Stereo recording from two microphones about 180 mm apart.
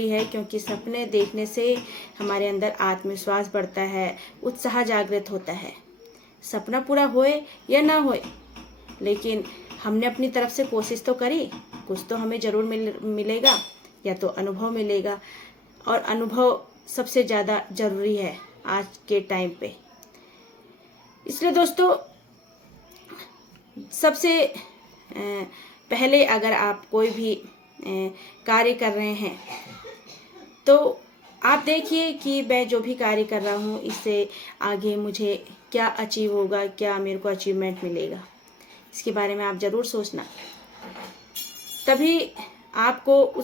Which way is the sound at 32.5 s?
15° left (ahead or behind).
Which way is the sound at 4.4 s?
40° left (ahead or behind).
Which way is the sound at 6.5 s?
20° left (ahead or behind).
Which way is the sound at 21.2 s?
20° left (ahead or behind).